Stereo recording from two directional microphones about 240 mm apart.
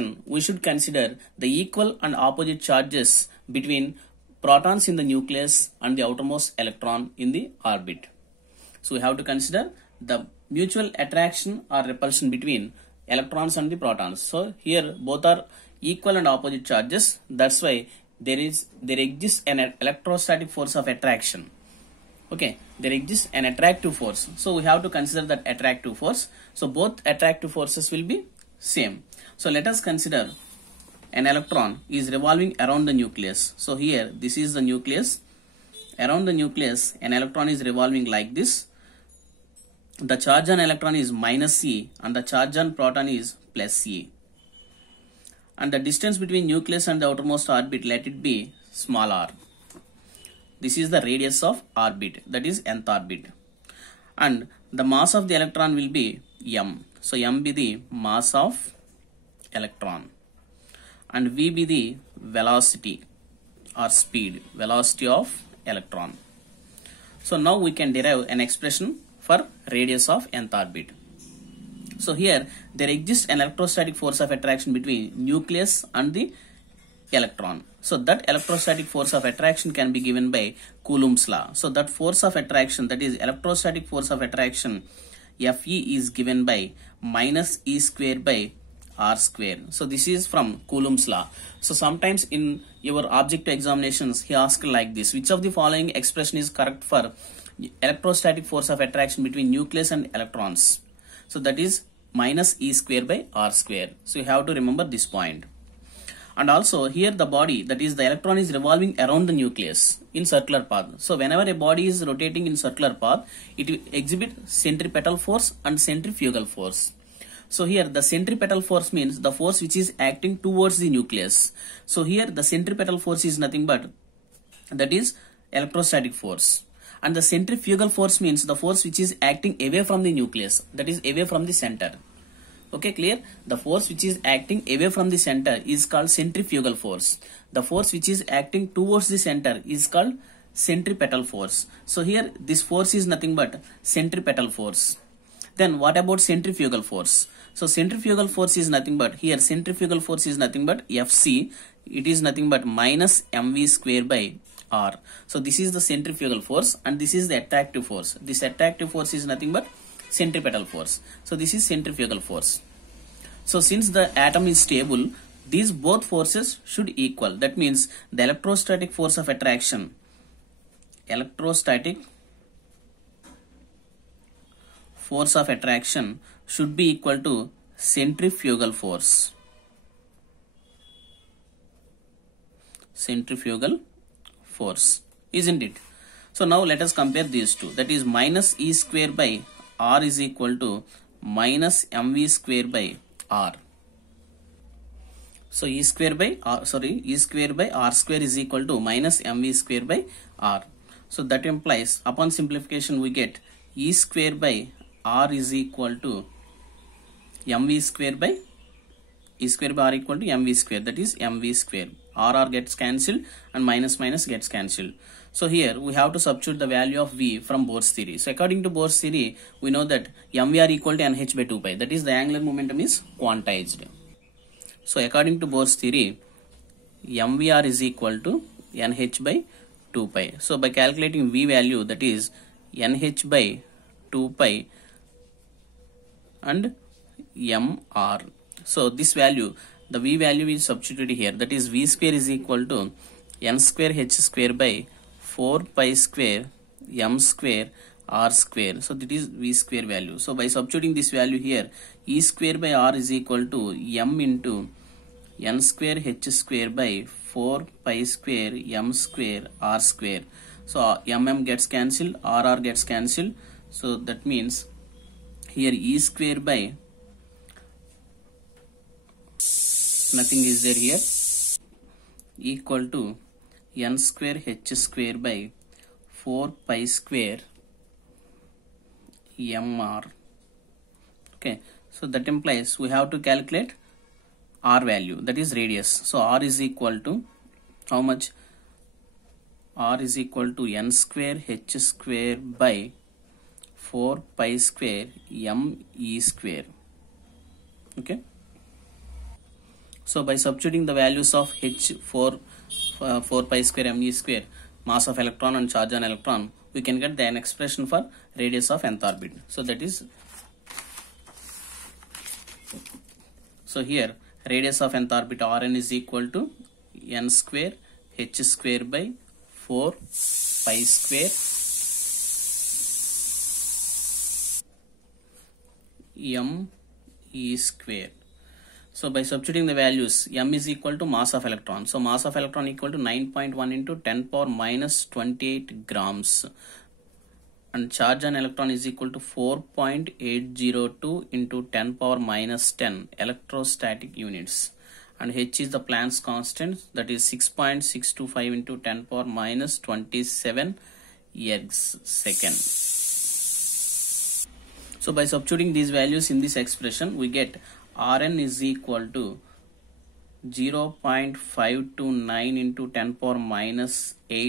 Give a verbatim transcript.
we should consider the equal and opposite charges between protons in the nucleus and the outermost electron in the orbit. So we have to consider the mutual attraction or repulsion between electrons and the protons. So here both are equal and opposite charges. That's why there is there exists an electrostatic force of attraction. Okay, there exists an attractive force. So we have to consider that attractive force. So both attractive forces will be same. So let us consider an electron is revolving around the nucleus. So here this is the nucleus. Around the nucleus an electron is revolving like this. The charge on electron is minus E and the charge on proton is plus E. And the distance between nucleus and the outermost orbit, let it be small r. This is the radius of orbit, that is nth orbit. And the mass of the electron will be m. So m be the mass of electron and v be the velocity or speed, velocity of electron. So now we can derive an expression for radius of nth orbit. So here there exists an electrostatic force of attraction between nucleus and the electron. So that electrostatic force of attraction can be given by Coulomb's law. So that force of attraction, that is electrostatic force of attraction, Fe is given by minus E square by R square. So this is from Coulomb's law. So sometimes in your objective examinations he asks like this: which of the following expression is correct for electrostatic force of attraction between nucleus and electrons? So that is minus E square by R square. So you have to remember this point. And also here the body, that is the electron, is revolving around the nucleus in circular path. So whenever a body is rotating in circular path, it will exhibit centripetal force and centrifugal force. So here the centripetal force means the force which is acting towards the nucleus. So here the centripetal force is nothing but, that is electrostatic force. And the centrifugal force means the force which is acting away from the nucleus, that is away from the center. Okay, clear? The force which is acting away from the center is called centrifugal force. The force which is acting towards the center is called centripetal force. So here this force is nothing but centripetal force. Then what about centrifugal force? So centrifugal force is nothing but, here centrifugal force is nothing but F C. It is nothing but minus mv square by R. So this is the centrifugal force and this is the attractive force. This attractive force is nothing but centripetal force. So this is centrifugal force. So since the atom is stable, these both forces should equal. That means the electrostatic force of attraction, electrostatic force of attraction should be equal to centrifugal force. centrifugal force, isn't it? So now let us compare these two. That is minus E square by R is equal to minus mv square by R. So E square by R, sorry, E square by R square is equal to minus mv square by R. So that implies, upon simplification, we get E square by R is equal to mv square by E square by R equal to mv square, that is mv square. R R gets cancelled and minus minus gets cancelled. So here we have to substitute the value of V from Bohr's theory. So according to Bohr's theory, we know that mvr equal to nh by two pi, that is the angular momentum is quantized. So according to Bohr's theory, mvr is equal to nh by two pi. So by calculating V value, that is nh by two pi and mr. So this value, the V value is substituted here, that is V square is equal to n square h square by four pi square m square r square. So that is V square value. So by substituting this value here, E square by R is equal to m into n square h square by four pi square m square r square. So mm gets cancelled, rr gets cancelled. So that means here E square by, nothing is there here, equal to n square h square by four pi square mr. Okay, so that implies we have to calculate r value, that is radius. So r is equal to how much? R is equal to n square h square by four pi square m e square. Okay, so by substituting the values of h for uh, four pi square m e square, mass of electron and charge on electron, we can get the an expression for radius of nth orbit. So that is, so here radius of nth orbit Rn is equal to n square h square by four pi square m e square. So by substituting the values, m is equal to mass of electron. So mass of electron equal to nine point one into ten power minus twenty-eight grams. And charge on electron is equal to four point eight zero two into ten power minus ten electrostatic units. And h is the Planck's constant, that is six point six two five into ten power minus twenty-seven ergs second. So by substituting these values in this expression, we get Rn is equal to zero point five two nine into ten power minus eight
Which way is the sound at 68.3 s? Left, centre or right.
Right.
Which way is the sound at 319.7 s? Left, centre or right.
Right.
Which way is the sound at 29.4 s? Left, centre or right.
Right.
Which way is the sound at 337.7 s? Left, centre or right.
Right.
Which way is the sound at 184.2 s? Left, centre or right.
Right.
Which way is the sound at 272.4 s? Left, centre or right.
Right.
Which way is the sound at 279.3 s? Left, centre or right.
Right.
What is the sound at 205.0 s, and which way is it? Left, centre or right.
Speech, right.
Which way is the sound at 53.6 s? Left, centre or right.
Right.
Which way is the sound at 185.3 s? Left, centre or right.
Right.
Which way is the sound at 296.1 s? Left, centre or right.
Right.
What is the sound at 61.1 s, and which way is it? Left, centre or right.
Speech, right.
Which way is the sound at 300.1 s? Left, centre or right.
Right.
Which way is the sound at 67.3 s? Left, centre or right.
Right.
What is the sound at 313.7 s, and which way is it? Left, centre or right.
Speech, right.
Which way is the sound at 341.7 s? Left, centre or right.
Right.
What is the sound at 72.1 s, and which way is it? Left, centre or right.
Speech, right.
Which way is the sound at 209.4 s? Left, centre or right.
Right.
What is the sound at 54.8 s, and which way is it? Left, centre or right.
Speech, right.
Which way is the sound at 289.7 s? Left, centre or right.
Right.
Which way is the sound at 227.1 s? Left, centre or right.
Right.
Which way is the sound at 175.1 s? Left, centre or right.
Right.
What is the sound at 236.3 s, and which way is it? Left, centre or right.
Speech, right.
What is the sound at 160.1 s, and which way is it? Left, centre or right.
Speech, right.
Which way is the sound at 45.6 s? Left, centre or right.
Right.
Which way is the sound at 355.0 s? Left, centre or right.
Right.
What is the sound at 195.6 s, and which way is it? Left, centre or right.
Speech, right.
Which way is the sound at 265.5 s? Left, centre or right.
Right.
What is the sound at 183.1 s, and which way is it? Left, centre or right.
Speech, right.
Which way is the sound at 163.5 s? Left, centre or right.
Right.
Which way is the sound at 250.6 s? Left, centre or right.
Right.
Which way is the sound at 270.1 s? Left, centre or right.
Right.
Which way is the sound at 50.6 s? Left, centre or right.
Right.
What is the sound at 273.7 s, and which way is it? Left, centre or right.
Speech, right.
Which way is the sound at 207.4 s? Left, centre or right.
Right.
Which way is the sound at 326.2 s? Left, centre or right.
Right.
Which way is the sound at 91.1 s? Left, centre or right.
Right.